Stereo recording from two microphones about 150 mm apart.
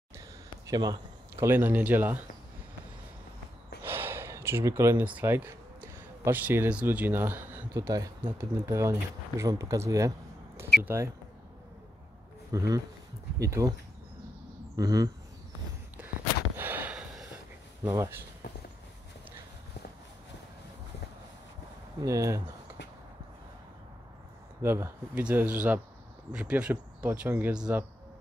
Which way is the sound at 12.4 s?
25° right (ahead or behind).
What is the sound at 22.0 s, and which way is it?
Speech, 20° right (ahead or behind).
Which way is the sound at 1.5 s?
15° right (ahead or behind).